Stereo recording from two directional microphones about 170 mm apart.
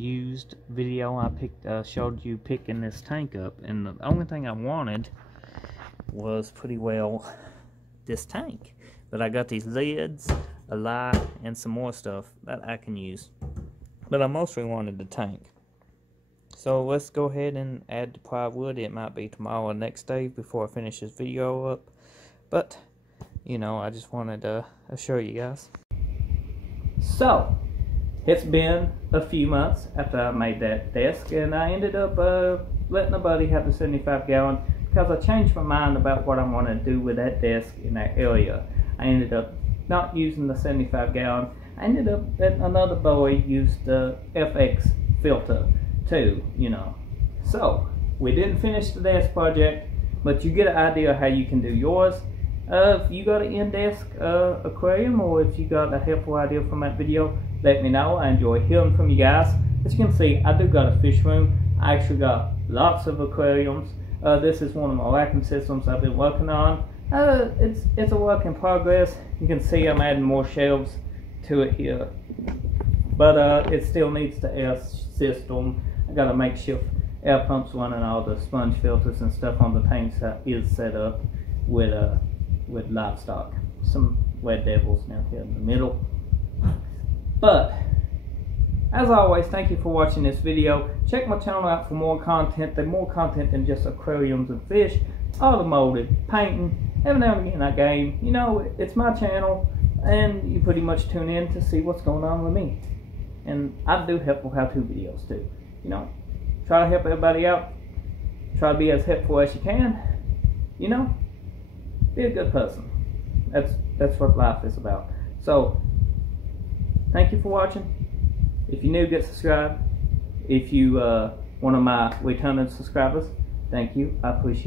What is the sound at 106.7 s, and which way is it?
A man's voice, 20° right (ahead or behind).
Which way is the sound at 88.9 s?
20° right (ahead or behind).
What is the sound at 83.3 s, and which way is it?
Speech, 20° right (ahead or behind).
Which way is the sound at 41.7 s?
15° right (ahead or behind).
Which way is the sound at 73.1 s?
15° right (ahead or behind).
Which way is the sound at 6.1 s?
5° right (ahead or behind).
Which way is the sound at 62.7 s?
20° right (ahead or behind).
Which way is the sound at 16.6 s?
5° right (ahead or behind).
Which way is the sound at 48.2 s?
25° right (ahead or behind).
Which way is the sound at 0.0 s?
10° right (ahead or behind).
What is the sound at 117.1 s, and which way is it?
Speech, 15° right (ahead or behind).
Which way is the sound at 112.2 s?
20° right (ahead or behind).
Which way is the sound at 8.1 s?
5° right (ahead or behind).